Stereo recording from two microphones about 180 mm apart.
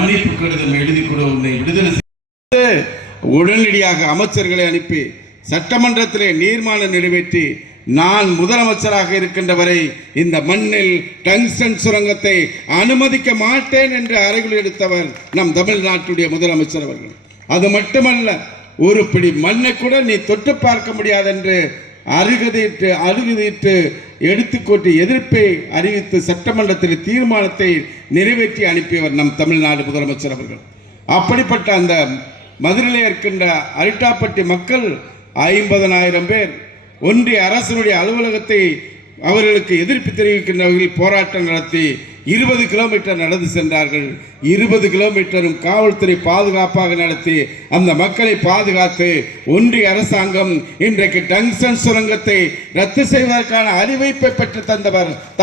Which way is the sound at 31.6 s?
45° left (ahead or behind).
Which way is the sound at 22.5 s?
40° left (ahead or behind).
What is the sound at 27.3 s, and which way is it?
A man's voice, 55° left (ahead or behind).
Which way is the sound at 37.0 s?
55° left (ahead or behind).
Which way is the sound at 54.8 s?
75° left (ahead or behind).